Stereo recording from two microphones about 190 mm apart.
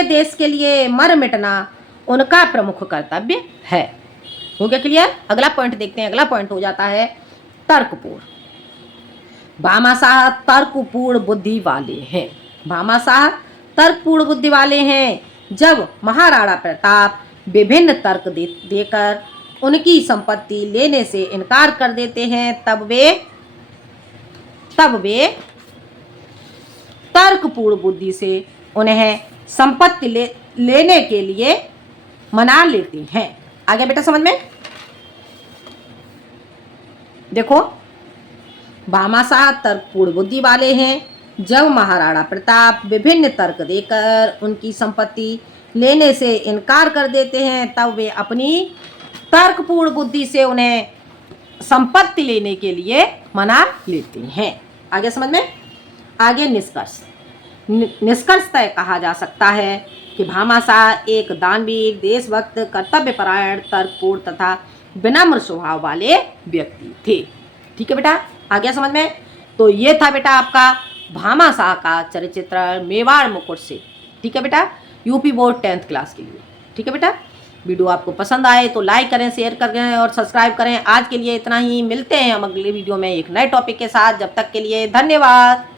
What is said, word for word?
देश के लिए मर मिटना उनका प्रमुख कर्तव्य है। हो गया क्लियर? अगला पॉइंट देखते हैं। अगला पॉइंट हो जाता है तर्कपूर्ण। भामाशाह तर्कपूर्ण बुद्धि वाले हैं। भामाशाह तर्कपूर्ण बुद्धि वाले हैं। जब महाराणा प्रताप विभिन्न तर्क दे, देकर उनकी संपत्ति लेने से इनकार कर देते हैं तब वे तब वे तर्कपूर्ण बुद्धि से उन्हें संपत्ति ले, लेने के लिए मना लेते हैं। आगे बेटा समझ में देखो, भामाशाह तर्कपूर्ण बुद्धि वाले हैं। जब महाराणा प्रताप विभिन्न तर्क देकर उनकी संपत्ति लेने से इनकार कर देते हैं तब वे अपनी तर्कपूर्ण बुद्धि से उन्हें संपत्ति लेने के लिए मना लेते हैं। आगे समझ में? आगे निष्कर्ष निष्कर्षतः कहा जा सकता है कि भामाशाह एक दानवीर, देशभक्त, कर्तव्यपरायण, तर्कपूर्ण तथा विनम्र स्वभाव वाले व्यक्ति थे। ठीक है बेटा, आ गया समझ में? तो ये था बेटा आपका भामाशाह का चरित्र मेवाड़ मुकुट से। ठीक है बेटा, यूपी बोर्ड टेंथ क्लास के लिए। ठीक है बेटा, वीडियो आपको पसंद आए तो लाइक करें, शेयर करें और सब्सक्राइब करें। आज के लिए इतना ही, मिलते हैं हम अगले वीडियो में एक नए टॉपिक के साथ। जब तक के लिए धन्यवाद।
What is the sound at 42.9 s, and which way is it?
A woman's voice, 20° left (ahead or behind).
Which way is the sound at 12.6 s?
15° left (ahead or behind).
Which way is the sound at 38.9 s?
20° left (ahead or behind).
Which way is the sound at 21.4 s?
10° left (ahead or behind).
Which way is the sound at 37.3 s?
10° left (ahead or behind).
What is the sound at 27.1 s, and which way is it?
Speech, centre (ahead or behind).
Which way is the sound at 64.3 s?
5° left (ahead or behind).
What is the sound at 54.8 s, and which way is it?
A woman's voice, 15° left (ahead or behind).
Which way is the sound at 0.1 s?
10° left (ahead or behind).